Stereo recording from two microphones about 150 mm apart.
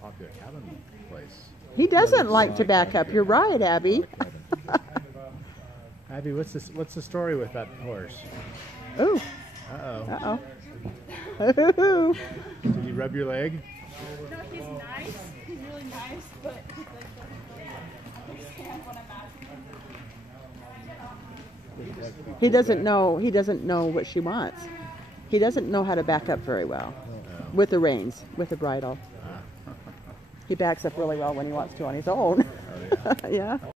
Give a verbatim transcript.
popular cabin place. He doesn't like to back up. You're right, Abby. Abby, what's this? What's the story with that horse? Ooh. Uh oh. Uh oh. Did he rub your leg? No, he's nice. He's really nice, but he doesn't understand what I'm asking. He doesn't know. He doesn't know what she wants. He doesn't know how to back up very well oh. with the reins, with the bridle. He backs up really well when he wants to on his own. Oh, yeah. Yeah.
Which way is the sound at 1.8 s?
20° left (ahead or behind).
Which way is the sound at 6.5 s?
10° left (ahead or behind).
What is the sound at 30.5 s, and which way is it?
Speech, 25° left (ahead or behind).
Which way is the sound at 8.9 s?
25° left (ahead or behind).